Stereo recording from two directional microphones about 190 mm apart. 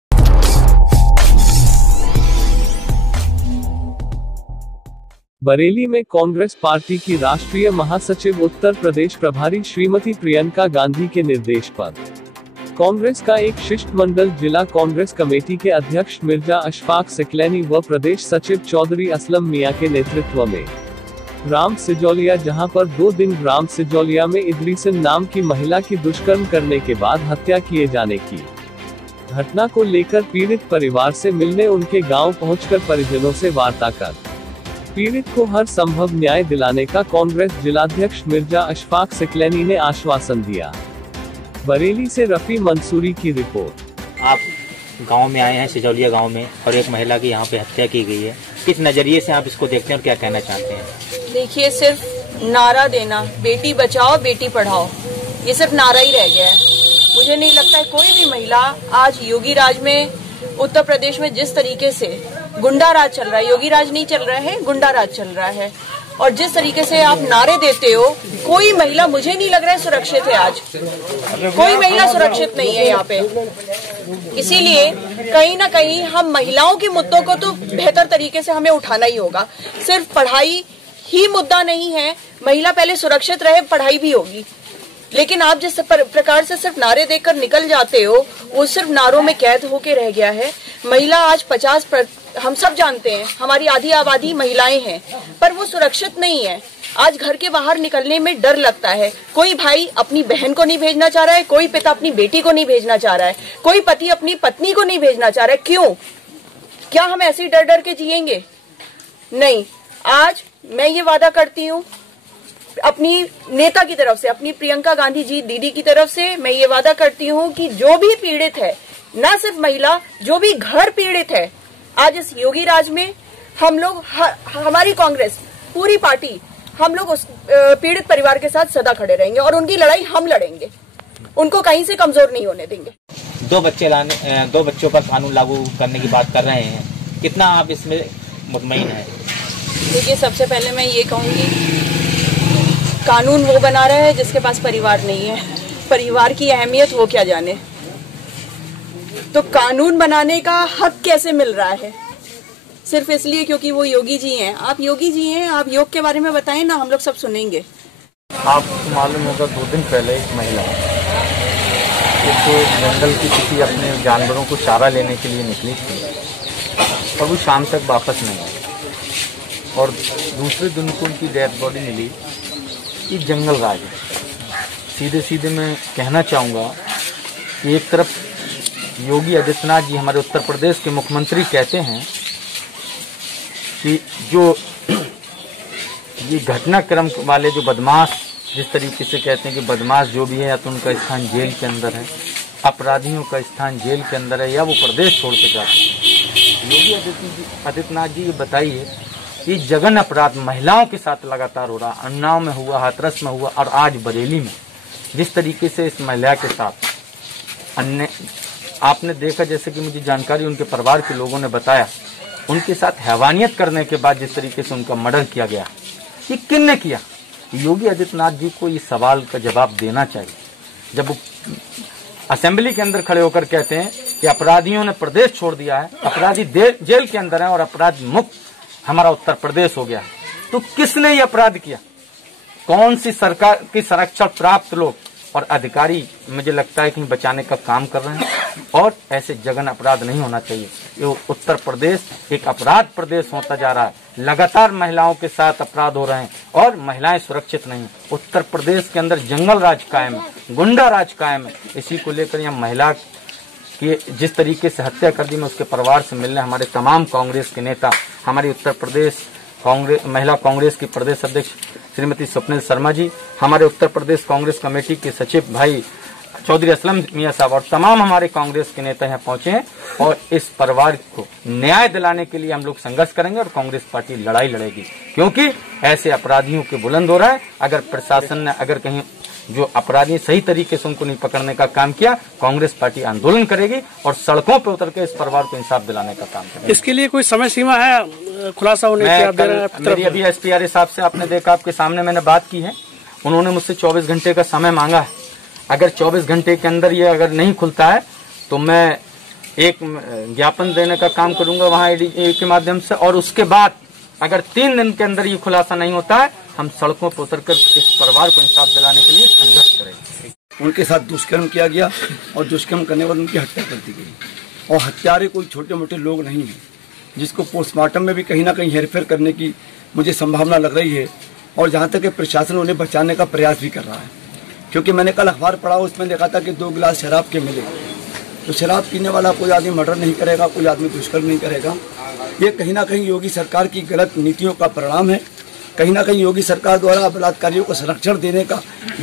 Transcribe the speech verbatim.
बरेली में कांग्रेस पार्टी की राष्ट्रीय महासचिव उत्तर प्रदेश प्रभारी श्रीमती प्रियंका गांधी के निर्देश पर कांग्रेस का एक शिष्टमंडल जिला कांग्रेस कमेटी के अध्यक्ष मिर्जा अशफाक सिकलैनी व प्रदेश सचिव चौधरी असलम मियां के नेतृत्व में ग्राम सिजौलिया, जहां पर दो दिन ग्राम सिजौलिया में इद्रीसन नाम की महिला की दुष्कर्म करने के बाद हत्या किए जाने की घटना को लेकर पीड़ित परिवार से मिलने उनके गांव पहुंचकर परिजनों से वार्ता कर पीड़ित को हर संभव न्याय दिलाने का कांग्रेस जिलाध्यक्ष मिर्जा अशफाक सिकलैनी ने आश्वासन दिया। बरेली से रफी मंसूरी की रिपोर्ट। आप गांव में आए हैं, सिजौलिया गांव में, और एक महिला की यहां पे हत्या की गई है। किस नजरिए से आप इसको देखते हैं और क्या कहना चाहते हैं? देखिए, सिर्फ नारा देना बेटी बचाओ बेटी पढ़ाओ, ये सिर्फ नारा ही रह गया है। मुझे नहीं लगता है कोई भी महिला आज योगी राज में, उत्तर प्रदेश में जिस तरीके से गुंडा राज चल रहा है, योगी राज नहीं चल रहा है, गुंडा राज चल रहा है, और जिस तरीके से आप नारे देते हो, कोई महिला मुझे नहीं लग रहा है सुरक्षित है। आज कोई महिला सुरक्षित नहीं है यहाँ पे। इसीलिए कहीं ना कहीं हम महिलाओं के मुद्दों को तो बेहतर तरीके से हमें उठाना ही होगा। सिर्फ पढ़ाई ही मुद्दा नहीं है, महिला पहले सुरक्षित रहे, पढ़ाई भी होगी। लेकिन आप जिस प्रकार से सिर्फ नारे देकर निकल जाते हो, वो सिर्फ नारों में कैद होके रह गया है। महिला आज पचास पर, हम सब जानते हैं हमारी आधी आबादी महिलाएं हैं, पर वो सुरक्षित नहीं है। आज घर के बाहर निकलने में डर लगता है। कोई भाई अपनी बहन को नहीं भेजना चाह रहा है, कोई पिता अपनी बेटी को नहीं भेजना चाह रहा है, कोई पति अपनी पत्नी को नहीं भेजना चाह रहा है। क्यों? क्या हम ऐसे ही डर डर के जिएंगे? नहीं। आज मैं ये वादा करती हूँ अपनी नेता की तरफ से, अपनी प्रियंका गांधी जी दीदी की तरफ से, मैं ये वादा करती हूँ कि जो भी पीड़ित है, न सिर्फ महिला, जो भी घर पीड़ित है, आज इस योगी राज में हम लोग, हमारी कांग्रेस पूरी पार्टी, हम लोग उस पीड़ित परिवार के साथ सदा खड़े रहेंगे और उनकी लड़ाई हम लड़ेंगे, उनको कहीं से कमजोर नहीं होने देंगे। दो बच्चे लाने, दो बच्चों पर कानून लागू करने की बात कर रहे हैं, कितना आप इसमें मुतमईन है? देखिए, सबसे पहले मैं ये कहूँगी, कानून वो बना रहा है जिसके पास परिवार नहीं है। परिवार की अहमियत वो क्या जाने। तो कानून बनाने का हक कैसे मिल रहा है? सिर्फ इसलिए क्योंकि वो योगी जी हैं। आप योगी जी हैं, आप योग के बारे में बताएं ना, हम लोग सब सुनेंगे। आपको मालूम होगा, दो दिन पहले एक महिला एक जंगल की किसी अपने जानवरों को चारा लेने के लिए निकली थी और वो शाम तक वापस नहीं आई, और दूसरे दिन को उनकी डेड बॉडी मिली। ये जंगल राज है। सीधे सीधे मैं कहना चाहूँगा कि एक तरफ योगी आदित्यनाथ जी, हमारे उत्तर प्रदेश के मुख्यमंत्री, कहते हैं कि जो ये घटनाक्रम वाले जो बदमाश, जिस तरीके से कहते हैं कि बदमाश जो भी है या तो उनका स्थान जेल के अंदर है, अपराधियों का स्थान जेल के अंदर है, या वो प्रदेश छोड़ के जाते हैं। योगी आदित्यनाथ जी ये बताइए, ये जघन अपराध महिलाओं के साथ लगातार हो रहा, अन्नाव में हुआ, हाथरस में हुआ, और आज बरेली में जिस तरीके से इस महिला के साथ अन्य आपने देखा, जैसे कि मुझे जानकारी उनके परिवार के लोगों ने बताया, उनके साथ हैवानियत करने के बाद जिस तरीके से उनका मर्डर किया गया, ये किसने किया? योगी आदित्यनाथ जी को ये सवाल का जवाब देना चाहिए। जब वो असेंबली के अंदर खड़े होकर कहते हैं कि अपराधियों ने प्रदेश छोड़ दिया है, अपराधी जेल के अंदर है और अपराध मुक्त हमारा उत्तर प्रदेश हो गया है, तो किसने ये अपराध किया? कौन सी सरकार की संरक्षण प्राप्त लोग और अधिकारी मुझे लगता है कि बचाने का काम कर रहे हैं, और ऐसे जघन अपराध नहीं होना चाहिए। ये उत्तर प्रदेश एक अपराध प्रदेश होता जा रहा है, लगातार महिलाओं के साथ अपराध हो रहे हैं और महिलाएं सुरक्षित नहीं। उत्तर प्रदेश के अंदर जंगल राज कायम है, गुंडा राज कायम है। इसी को लेकर यहाँ महिला की जिस तरीके से हत्या कर दी, मैं उसके परिवार से मिलने हमारे तमाम कांग्रेस के नेता, हमारी उत्तर प्रदेश कांग्रेस महिला कांग्रेस की प्रदेश अध्यक्ष श्रीमती स्वप्निल शर्मा जी, हमारे उत्तर प्रदेश कांग्रेस कमेटी के सचिव भाई चौधरी असलम मियां साहब और तमाम हमारे कांग्रेस के नेता यहाँ पहुंचे हैं, और इस परिवार को न्याय दिलाने के लिए हम लोग संघर्ष करेंगे और कांग्रेस पार्टी लड़ाई लड़ेगी, क्योंकि ऐसे अपराधियों के बुलंद हो रहा है। अगर प्रशासन ने अगर कहीं जो अपराधी सही तरीके से उनको नहीं पकड़ने का काम किया, कांग्रेस पार्टी आंदोलन करेगी और सड़कों पर उतर के इस परिवार को इंसाफ दिलाने का काम करेगी। इसके लिए कोई समय सीमा है खुलासा होने की? मेरी अभी एस पी आर साहब से आपने देखा, आपके सामने मैंने बात की है, उन्होंने मुझसे चौबीस घंटे का समय मांगा है। अगर चौबीस घंटे के अंदर ये अगर नहीं खुलता है तो मैं एक ज्ञापन देने का काम करूंगा वहां ईडी के माध्यम से, और उसके बाद अगर तीन दिन के अंदर ये खुलासा नहीं होता है, हम सड़कों पर उतरकर इस परिवार को इंसाफ दिलाने के लिए संघर्ष करेंगे। उनके साथ दुष्कर्म किया गया और दुष्कर्म करने के बाद उनकी हत्या कर दी गई, और हत्यारे कोई छोटे मोटे लोग नहीं हैं, जिसको पोस्टमार्टम में भी कहीं ना कहीं हेरफेर करने की मुझे संभावना लग रही है, और जहाँ तक प्रशासन उन्हें बचाने का प्रयास भी कर रहा है। क्योंकि मैंने कल अखबार पढ़ा, उसमें देखा था कि दो गिलास शराब के मिले, तो शराब पीने वाला कोई आदमी मर्डर नहीं करेगा, कोई आदमी दुष्कर्म नहीं करेगा। ये कहीं ना कहीं योगी सरकार की गलत नीतियों का परिणाम है। कहीं ना कहीं योगी सरकार द्वारा बलात्कारियों को संरक्षण देने का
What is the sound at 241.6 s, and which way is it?
Speech, centre (ahead or behind).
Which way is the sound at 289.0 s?
10° left (ahead or behind).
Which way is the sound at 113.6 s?
10° left (ahead or behind).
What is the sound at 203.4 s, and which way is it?
Speech, 5° left (ahead or behind).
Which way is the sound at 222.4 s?
5° left (ahead or behind).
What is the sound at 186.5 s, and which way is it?
Speech, 5° left (ahead or behind).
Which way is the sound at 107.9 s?
5° left (ahead or behind).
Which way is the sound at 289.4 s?
5° right (ahead or behind).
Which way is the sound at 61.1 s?
Centre (ahead or behind).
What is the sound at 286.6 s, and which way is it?
Speech, 5° right (ahead or behind).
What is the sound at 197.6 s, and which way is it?
Speech, 5° left (ahead or behind).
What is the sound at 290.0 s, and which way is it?
Speech, 10° left (ahead or behind).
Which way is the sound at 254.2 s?
10° left (ahead or behind).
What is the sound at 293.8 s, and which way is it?
Speech, 5° left (ahead or behind).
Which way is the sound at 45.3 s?
50° left (ahead or behind).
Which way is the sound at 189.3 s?
5° left (ahead or behind).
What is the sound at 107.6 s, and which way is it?
Speech, 10° right (ahead or behind).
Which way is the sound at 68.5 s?
Centre (ahead or behind).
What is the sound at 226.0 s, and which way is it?
Speech, 5° left (ahead or behind).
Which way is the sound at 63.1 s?
Centre (ahead or behind).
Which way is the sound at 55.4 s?
Centre (ahead or behind).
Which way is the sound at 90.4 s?
Centre (ahead or behind).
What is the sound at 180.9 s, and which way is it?
Speech, 5° left (ahead or behind).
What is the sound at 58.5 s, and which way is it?
Speech, centre (ahead or behind).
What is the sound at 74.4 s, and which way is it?
A woman's voice, centre (ahead or behind).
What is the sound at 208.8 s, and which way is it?
Speech, 10° left (ahead or behind).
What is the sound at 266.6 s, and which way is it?
Speech, 5° left (ahead or behind).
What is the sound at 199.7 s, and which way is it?
Speech, 10° left (ahead or behind).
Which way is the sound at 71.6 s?
Centre (ahead or behind).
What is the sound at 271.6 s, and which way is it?
Speech, 5° left (ahead or behind).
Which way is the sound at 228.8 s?
10° left (ahead or behind).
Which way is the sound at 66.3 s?
Centre (ahead or behind).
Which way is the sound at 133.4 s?
40° left (ahead or behind).